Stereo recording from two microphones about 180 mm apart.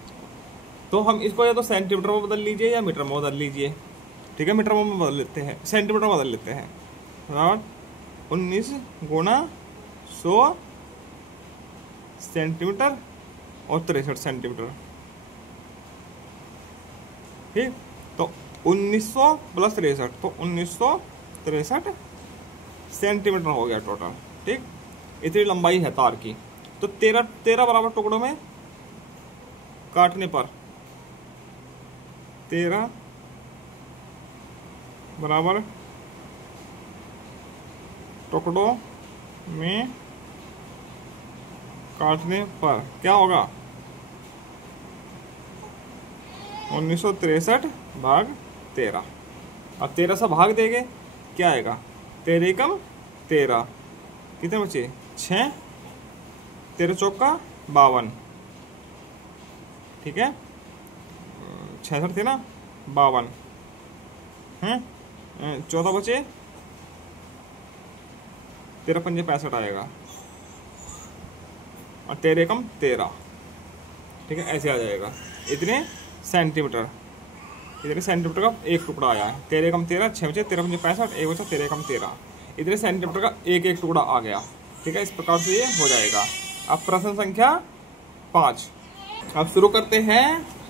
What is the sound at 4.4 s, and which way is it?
A man's voice, 50° right (ahead or behind).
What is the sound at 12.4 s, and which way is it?
A man's voice, 45° right (ahead or behind).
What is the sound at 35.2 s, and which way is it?
Speech, 45° right (ahead or behind).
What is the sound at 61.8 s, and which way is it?
Speech, 40° right (ahead or behind).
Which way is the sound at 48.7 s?
40° right (ahead or behind).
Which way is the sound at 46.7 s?
45° right (ahead or behind).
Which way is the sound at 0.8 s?
30° right (ahead or behind).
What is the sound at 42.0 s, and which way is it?
Speech, 45° right (ahead or behind).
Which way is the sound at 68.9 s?
40° right (ahead or behind).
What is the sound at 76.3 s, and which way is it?
Speech, 40° right (ahead or behind).